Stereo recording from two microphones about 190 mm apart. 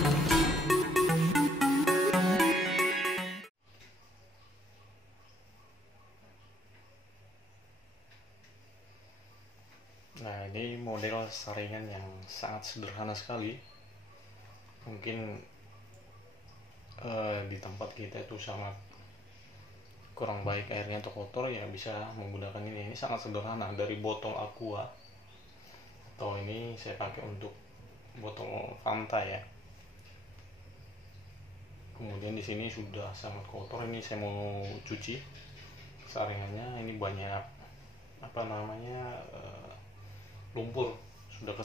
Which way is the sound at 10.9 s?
15° left (ahead or behind).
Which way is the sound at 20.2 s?
20° left (ahead or behind).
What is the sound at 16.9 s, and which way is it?
Speech, 25° left (ahead or behind).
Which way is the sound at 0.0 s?
Centre (ahead or behind).